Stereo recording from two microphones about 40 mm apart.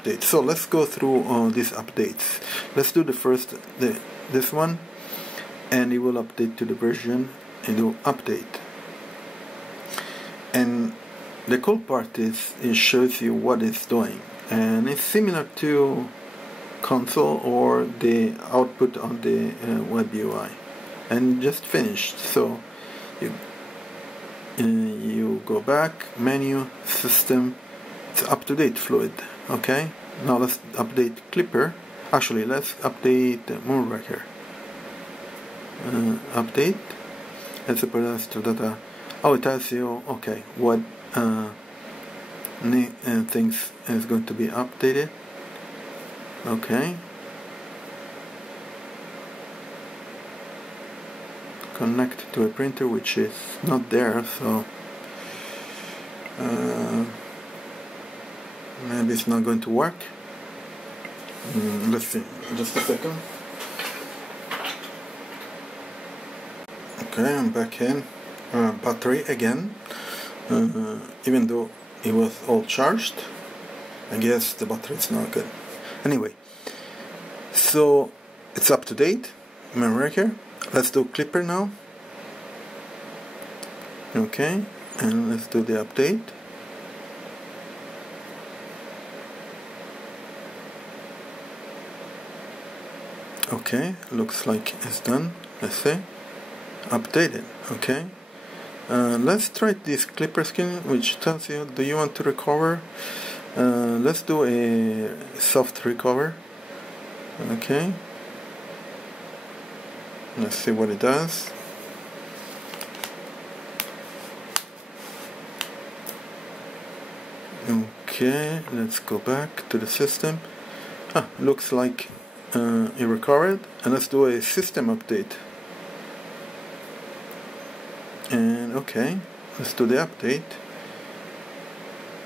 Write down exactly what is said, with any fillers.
So let's go through uh, these updates. Let's do the first, the, this one, and it will update to the version. It will update, and the cool part is it shows you what it's doing, and it's similar to console or the output on the uh, web U I, and just finished. So you uh, you go back, menu, system. It's up to date, Fluid. Okay, now let's update Clipper. Actually, let's update Moonraker. Uh, update. Let's put to data. Oh, it tells you okay what uh, uh, things is going to be updated. Okay. Connect to a printer, which is not there, so. Uh, Maybe it's not going to work. Mm, let's see. Just a second. Okay, I'm back in. Uh, battery again. Uh, even though it was all charged, I guess the battery is not good. Anyway, so it's up to date. Moonraker. Let's do Clipper now. Okay, and let's do the update. Okay, looks like it's done. Let's see. Updated. Okay. Uh, let's try this Clipper skin, which tells you, do you want to recover? Uh, let's do a soft recover. Okay. Let's see what it does. Okay, let's go back to the system. Ah, looks like Uh, it recovered, and let's do a system update. And okay, let's do the update.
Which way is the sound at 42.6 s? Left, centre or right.
Left.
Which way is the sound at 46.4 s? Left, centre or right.
Left.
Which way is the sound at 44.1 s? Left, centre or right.
Left.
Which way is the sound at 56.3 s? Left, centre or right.
Centre.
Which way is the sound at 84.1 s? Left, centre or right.
Left.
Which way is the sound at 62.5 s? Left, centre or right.
Centre.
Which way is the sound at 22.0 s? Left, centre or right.
Left.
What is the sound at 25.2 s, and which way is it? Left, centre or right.
Speech, left.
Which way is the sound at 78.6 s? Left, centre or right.
Centre.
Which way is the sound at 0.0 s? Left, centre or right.
Centre.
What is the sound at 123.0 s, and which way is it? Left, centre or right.
Speech, centre.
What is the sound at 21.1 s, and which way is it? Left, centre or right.
Speech, left.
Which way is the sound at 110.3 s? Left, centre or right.
Centre.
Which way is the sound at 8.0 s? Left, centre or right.
Centre.